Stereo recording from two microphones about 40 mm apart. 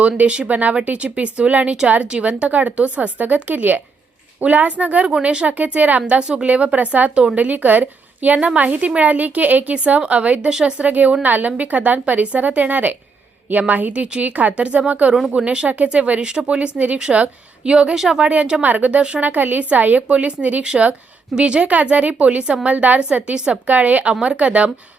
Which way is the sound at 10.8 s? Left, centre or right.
Right.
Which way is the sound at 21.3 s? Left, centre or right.
Right.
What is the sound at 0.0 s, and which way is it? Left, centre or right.
A woman's voice, right.